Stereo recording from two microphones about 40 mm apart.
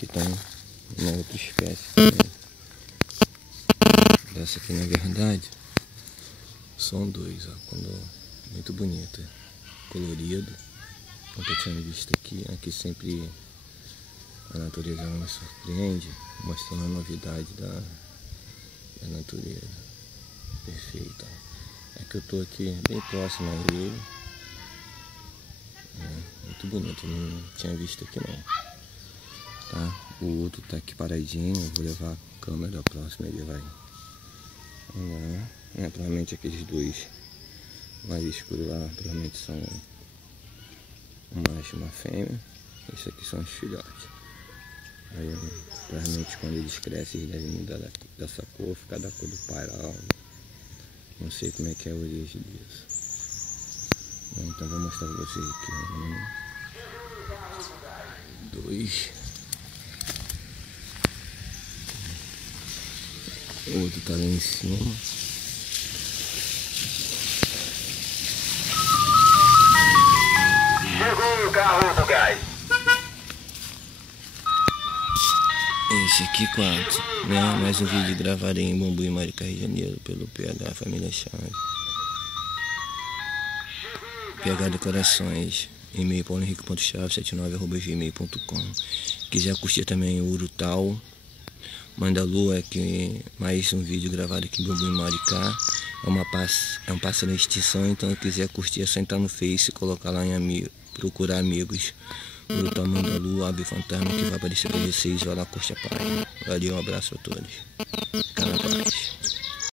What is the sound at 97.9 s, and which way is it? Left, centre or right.
Speech, left.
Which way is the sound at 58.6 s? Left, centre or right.
Left.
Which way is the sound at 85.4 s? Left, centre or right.
Left.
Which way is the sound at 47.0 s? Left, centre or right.
Left.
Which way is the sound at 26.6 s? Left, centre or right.
Left.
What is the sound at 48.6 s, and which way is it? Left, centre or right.
Speech, left.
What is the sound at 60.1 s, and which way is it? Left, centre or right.
Vehicle, left.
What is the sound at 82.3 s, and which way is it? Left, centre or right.
Vehicle, centre.